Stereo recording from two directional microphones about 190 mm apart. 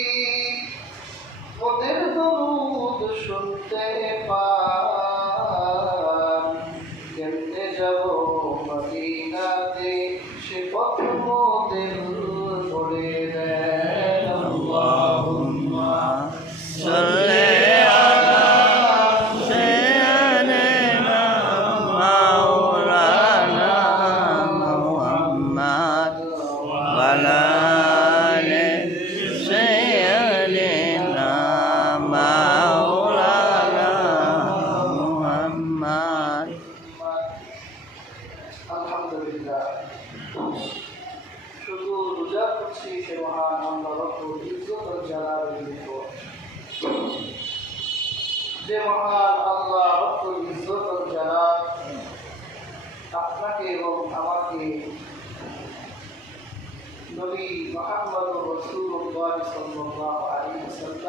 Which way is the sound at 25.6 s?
20° left (ahead or behind).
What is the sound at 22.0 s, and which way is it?
Mantra, 20° left (ahead or behind).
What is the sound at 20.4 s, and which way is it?
Chant, 20° left (ahead or behind).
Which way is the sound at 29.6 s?
20° left (ahead or behind).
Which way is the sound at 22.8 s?
20° left (ahead or behind).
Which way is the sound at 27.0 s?
20° left (ahead or behind).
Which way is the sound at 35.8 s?
20° left (ahead or behind).